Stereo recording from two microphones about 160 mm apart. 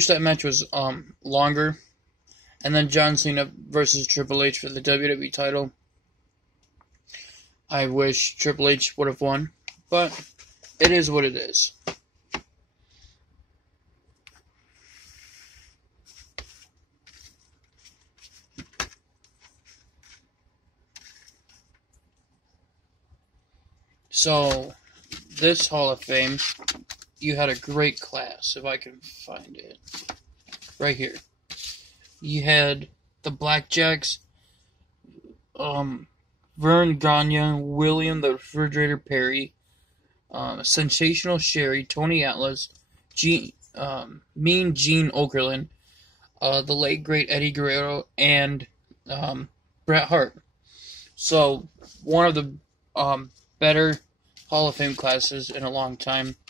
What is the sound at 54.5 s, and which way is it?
Speech, 15° right (ahead or behind).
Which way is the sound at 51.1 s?
15° right (ahead or behind).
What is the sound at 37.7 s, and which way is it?
Speech, 15° right (ahead or behind).